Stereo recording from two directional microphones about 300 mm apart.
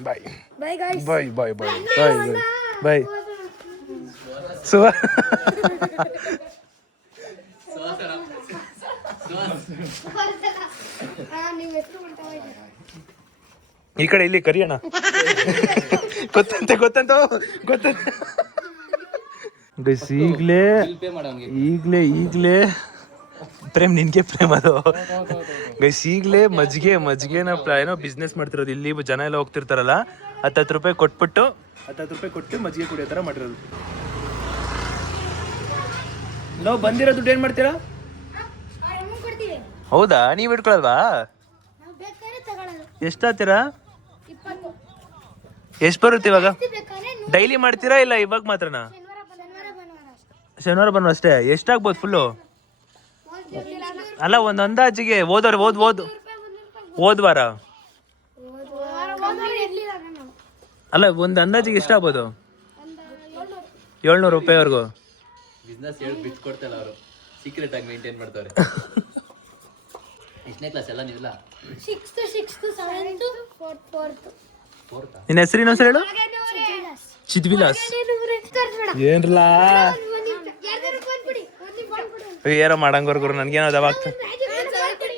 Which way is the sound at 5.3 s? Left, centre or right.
Centre.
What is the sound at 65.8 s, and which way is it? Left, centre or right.
Speech, right.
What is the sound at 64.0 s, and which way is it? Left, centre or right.
Speech, centre.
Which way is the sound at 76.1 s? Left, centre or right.
Centre.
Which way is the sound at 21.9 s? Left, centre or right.
Centre.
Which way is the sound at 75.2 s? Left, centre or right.
Centre.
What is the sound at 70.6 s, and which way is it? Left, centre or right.
Speech, right.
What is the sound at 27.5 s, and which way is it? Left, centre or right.
Speech, centre.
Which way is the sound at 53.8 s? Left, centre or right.
Centre.